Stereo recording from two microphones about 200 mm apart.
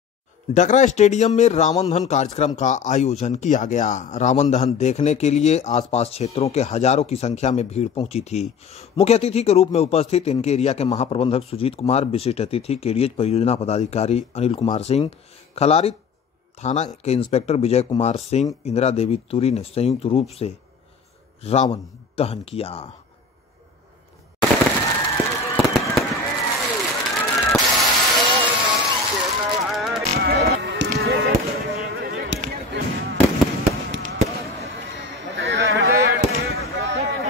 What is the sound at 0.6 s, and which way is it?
Speech, 40° left (ahead or behind).